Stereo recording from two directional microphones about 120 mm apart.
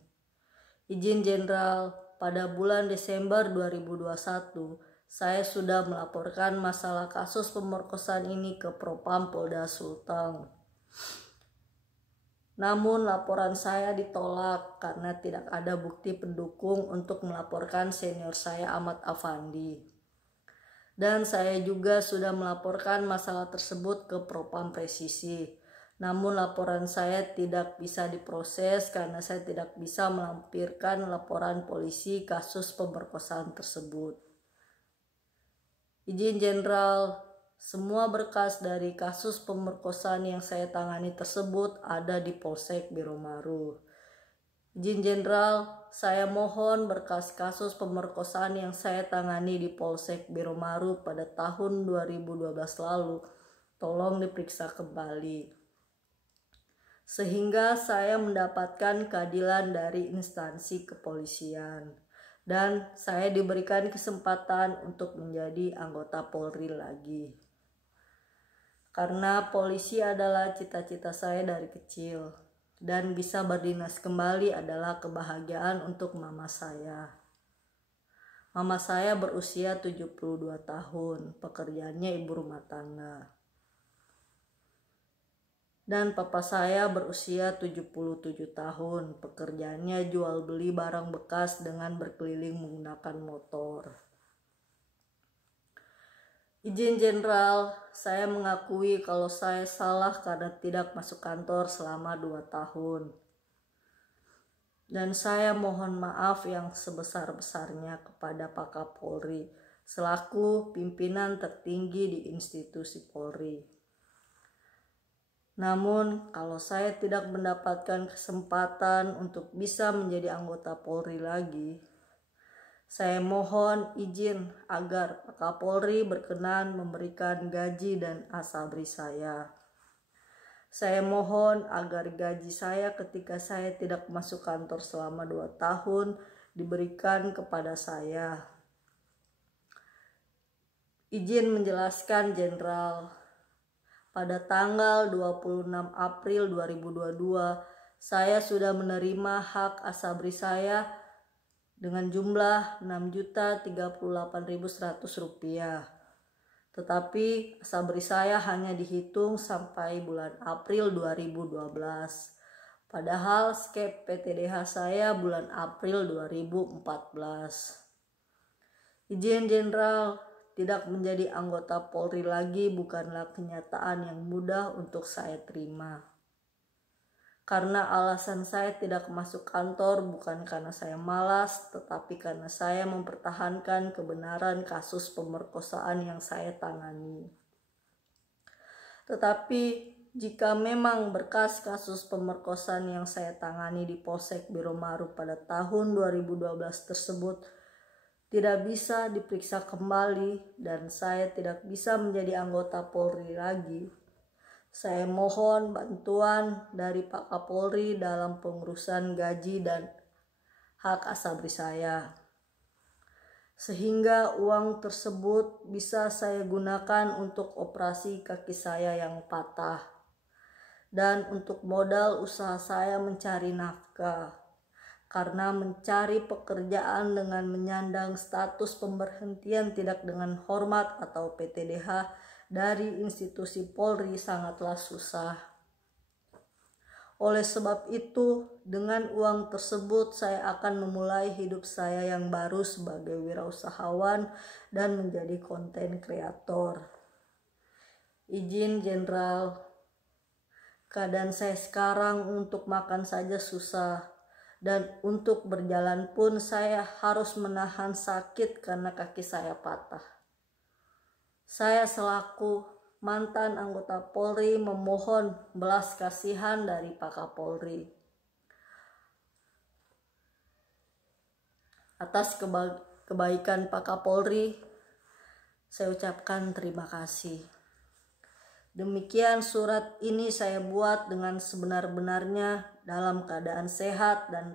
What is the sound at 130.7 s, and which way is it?
Speech, 10° left (ahead or behind).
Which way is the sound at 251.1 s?
10° left (ahead or behind).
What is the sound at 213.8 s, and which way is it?
Speech, 10° left (ahead or behind).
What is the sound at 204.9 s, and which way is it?
Speech, 5° left (ahead or behind).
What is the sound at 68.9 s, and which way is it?
Speech, 10° left (ahead or behind).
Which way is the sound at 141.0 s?
10° left (ahead or behind).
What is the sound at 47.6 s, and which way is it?
Speech, 15° left (ahead or behind).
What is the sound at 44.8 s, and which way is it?
Speech, 10° left (ahead or behind).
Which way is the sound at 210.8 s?
15° left (ahead or behind).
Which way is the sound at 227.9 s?
10° left (ahead or behind).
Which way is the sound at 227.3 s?
40° left (ahead or behind).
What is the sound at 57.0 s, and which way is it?
Speech, 10° left (ahead or behind).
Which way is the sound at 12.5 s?
10° left (ahead or behind).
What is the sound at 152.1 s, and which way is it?
Speech, 10° left (ahead or behind).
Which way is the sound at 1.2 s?
10° left (ahead or behind).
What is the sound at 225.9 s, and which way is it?
Speech, 10° left (ahead or behind).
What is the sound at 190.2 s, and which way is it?
Speech, 10° left (ahead or behind).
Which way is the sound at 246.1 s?
5° left (ahead or behind).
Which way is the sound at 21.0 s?
10° left (ahead or behind).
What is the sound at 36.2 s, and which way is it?
Speech, 10° left (ahead or behind).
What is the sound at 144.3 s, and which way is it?
Speech, 10° left (ahead or behind).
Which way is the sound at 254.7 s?
10° left (ahead or behind).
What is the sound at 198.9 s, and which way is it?
A woman's voice, 20° left (ahead or behind).